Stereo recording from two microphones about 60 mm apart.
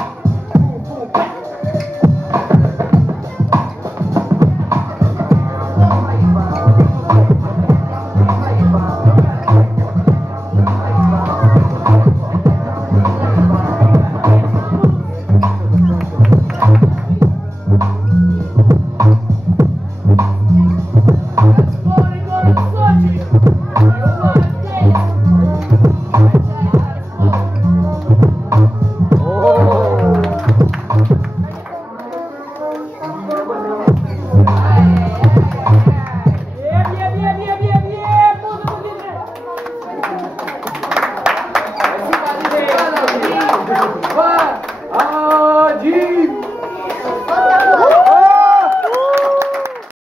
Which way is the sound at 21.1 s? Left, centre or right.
Right.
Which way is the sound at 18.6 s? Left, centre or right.
Right.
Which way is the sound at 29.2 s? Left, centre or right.
Centre.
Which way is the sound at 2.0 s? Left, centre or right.
Right.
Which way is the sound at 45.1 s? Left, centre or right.
Right.